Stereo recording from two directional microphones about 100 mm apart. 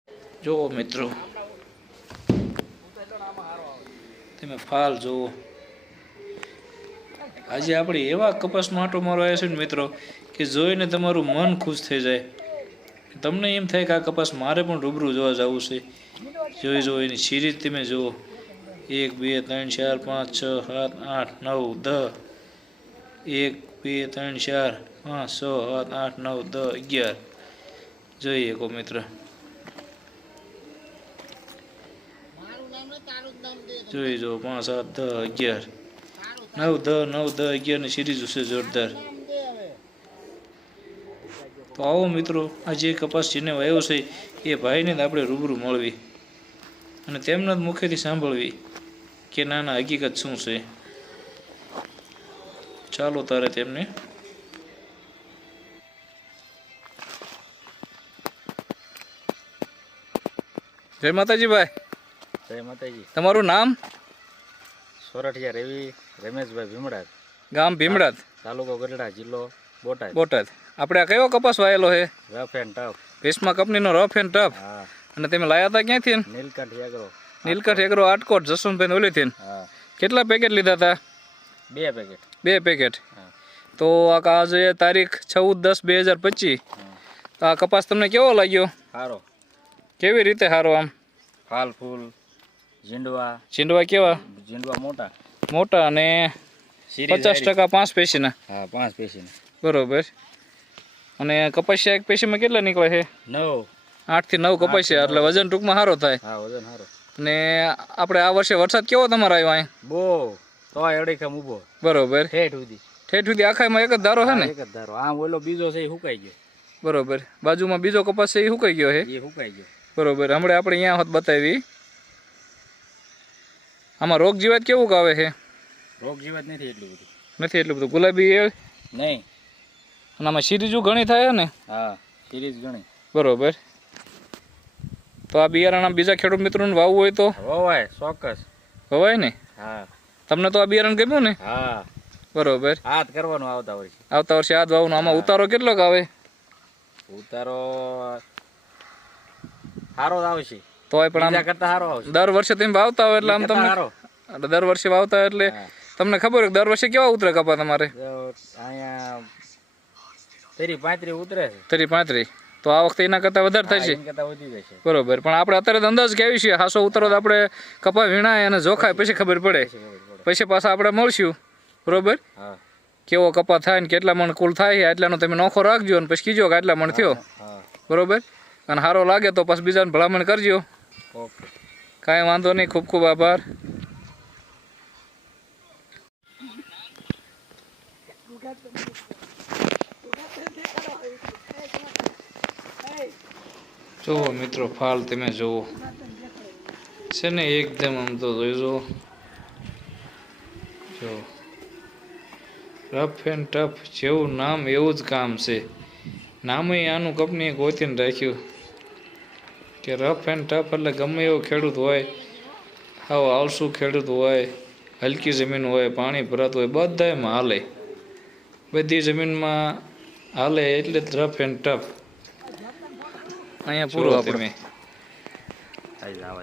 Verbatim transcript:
જો મિત્રો તમે ફાલ જુઓ, આજે આપણે એવા કપાસમાં આંટો મારો આવ્યા છે ને મિત્રો કે જોઈને તમારું મન ખુશ થઈ જાય. તમને એમ થાય કે આ કપાસ મારે પણ રૂબરૂ જોવા જવું છે. જોઈ જો એની સિરીઝ તમે જુઓ, એક બે ત્રણ ચાર પાંચ છ સાત આઠ નવ દસ, એક બે ત્રણ ચાર પાંચ છ સાત આઠ નવ દસ અગિયાર. જોઈએ કો મિત્ર, જોઈ જો પાંચ સાત દસ અગિયાર નવ દસ નવ દસ અગિયાર ની સિરીઝ છે જોરદાર. તો આવો મિત્રો, આ જે કપાસ જેને વાવ્યો છે એ ભાઈને આપણે રૂબરૂ મળવી અને તેમના જ મુખેથી સાંભળવી કે નાના હકીકત શું છે. ચાલો તારે તેમને જય માતાજી. ભાઈ જય માતાજી. તમારું નામ? સોરઠિયા રવિ રમેશભાઈ ભીમડાદ, ગામ ભીમડાદ, તાલુકો ગઢડા, જિલ્લો બોટાદ. બોટાદ. આપણે આ કયો કપાસ વાયેલો છે? Rough and tough. ભીષ્મા કંપનીનો રફ એન્ડ ટફ. હા. અને તમે લાયા હતા ક્યાંથી? નીલકંઠ એગ્રો. નીલકંઠ એગ્રો આટકોટ જસવંતભાઈ ઓલીથી. હા. કેટલા પેકેટ લીધા હતા? બે પેકેટ. બે પેકેટ. તો આ આજે તારીખ ચૌદ દસ બે હજાર પચીસ. તો આ કપાસ તમને કેવો લાગ્યો? સારો. કેવી રીતે સારો? આમ ફાલ ફૂલ, ઝીંડવા. ઝીંડવા કેવા? ઝીંડવા મોટા મોટા અને પચાસ ટકા પાંચ પેશીના. હા, પાંચ પેશીના. બરોબર. અને કપાસિયા એક પેશીમાં કેટલા નીકળે છે? નવ. આઠ થી નવ કપાસિયા, એટલે વજન ટૂંકમાં સારો થાય. હા, વજન સારો. અને આપણે આ વર્ષે વરસાદ કેવો તમારે આવ્યો? અહીં બહુ તો અડીખમ ઊભો. બરોબર. ઠેઠ સુધી ઠેઠ સુધી આખામાં એક જ ધારો છે ને? એક જ ધારો. આમ ઓલો બીજો છે એ સુકાઈ ગયો. બરોબર. બાજુમાં બીજો કપાસ છે એ સુકાઈ ગયો છે. એ સુકાઈ ગયો. બરોબર. હમણાં આપણે અહીંયા હોત બતાવી. આમાં રોગ જીવાત કેવું આવે છે? રોગ જીવાત નથી એટલું બધું. નથી એટલું બધું. ગુલાબી એ નહીં. અને આમાં સિરીઝો ઘણી થાય ને? હા, સિરીઝ ઘણી. બરોબર. તો આ બિયારણ બીજા ખેડૂત મિત્રોને વાવવું હોય તો વવાય? ચોક્કસ વવાય ને? હા. તમને તો આ બિયારણ ગમ્યું ને? હા. બરોબર. હાથ કરવાનું આવતા વર્ષે. આવતા વર્ષે હાથ વાવવાનું. આમાં ઉતારો કેટલોક આવે? ઉતારો સારો આવશે. તોય પણ આમ કરતા સારો આવશે. દર વર્ષે તમે વાવતા હોય એટલે આમ તમને એટલે દર વર્ષે વાવતા એટલે તમને ખબર હોય દર વર્ષે કેવા ઉતરે કપા તમારે? અહીંયા તરી પાંત્રી ઉતરે છે. તરી પાંત્રી. તો આ વખતે એના કરતાં વધારે થાય છે? બરોબર. પણ આપણે અત્યારે અંદાજ કેવી છે? હાસો ઉતરો તો આપણે કપા વીણાય અને જોખાય પછી ખબર પડે. પછી પાછા આપણે મળશું. બરોબર. કેવો કપા થાય ને કેટલા મણ કુલ થાય એટલાનો તમે નોખો રાખજો અને પછી કીજો કે આટલા મણ થયો. બરોબર. અને સારો લાગે તો પછી બીજાને ભલામણ કરજો. ઓકે, કાંઈ વાંધો નહીં. ખૂબ ખૂબ આભાર. જુઓ મિત્રો, ફાલ તમે જુઓ છે ને એકદમ આમ તો જોઈજો. જો રફ એન્ડ ટફ, જેવું નામ એવું જ કામ છે. નામે આનું કંપનીએ ગોતીને રાખ્યું કે રફ એન્ડ ટફ, એટલે ગમે એવો ખેડૂત હોય, હાવ આળસુ ખેડૂત હોય, હલકી જમીન હોય, પાણી ભરાતું હોય, બધામાં હાલે. બધી જમીનમાં હાલે એટલે જ રફ એન્ડ ટફ. અહીંયા પૂરો આપણે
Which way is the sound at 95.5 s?
10° left (ahead or behind).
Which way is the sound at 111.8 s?
10° right (ahead or behind).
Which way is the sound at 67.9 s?
Centre (ahead or behind).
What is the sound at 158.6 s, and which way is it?
Speech, 35° left (ahead or behind).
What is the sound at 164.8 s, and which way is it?
Speech, centre (ahead or behind).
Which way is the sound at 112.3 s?
10° left (ahead or behind).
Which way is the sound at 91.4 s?
15° left (ahead or behind).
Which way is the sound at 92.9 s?
35° left (ahead or behind).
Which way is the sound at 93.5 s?
Centre (ahead or behind).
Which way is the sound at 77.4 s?
5° left (ahead or behind).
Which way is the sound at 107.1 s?
Centre (ahead or behind).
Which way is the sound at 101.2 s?
Centre (ahead or behind).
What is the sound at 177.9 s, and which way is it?
Speech, centre (ahead or behind).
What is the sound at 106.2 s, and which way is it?
Speech, 45° left (ahead or behind).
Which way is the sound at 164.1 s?
15° left (ahead or behind).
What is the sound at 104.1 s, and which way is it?
Speech, centre (ahead or behind).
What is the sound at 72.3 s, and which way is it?
Speech, 10° left (ahead or behind).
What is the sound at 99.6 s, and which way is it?
Speech, centre (ahead or behind).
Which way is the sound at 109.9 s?
15° left (ahead or behind).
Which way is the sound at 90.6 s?
Centre (ahead or behind).